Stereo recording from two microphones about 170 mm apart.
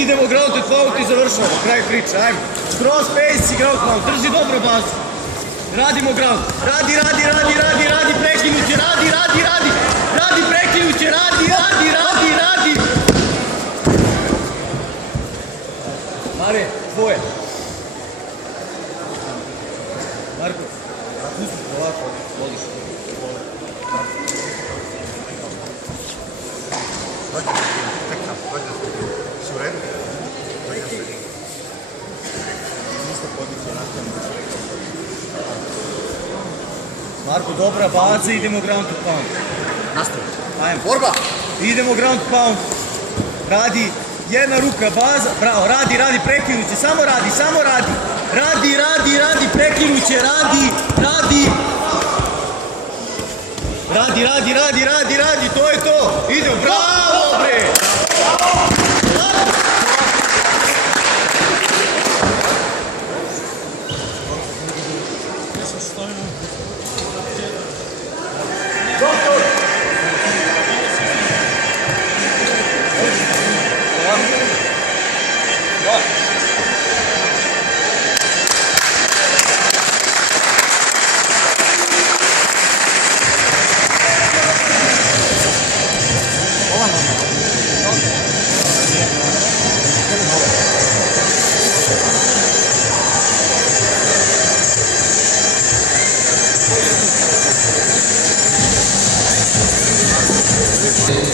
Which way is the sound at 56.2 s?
60° right (ahead or behind).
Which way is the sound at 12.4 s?
60° right (ahead or behind).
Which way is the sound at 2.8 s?
65° right (ahead or behind).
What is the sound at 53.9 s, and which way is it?
Speech, 55° right (ahead or behind).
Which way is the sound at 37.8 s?
70° right (ahead or behind).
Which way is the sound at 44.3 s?
65° right (ahead or behind).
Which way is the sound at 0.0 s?
55° right (ahead or behind).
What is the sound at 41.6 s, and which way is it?
A man's voice, 70° right (ahead or behind).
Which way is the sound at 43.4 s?
55° right (ahead or behind).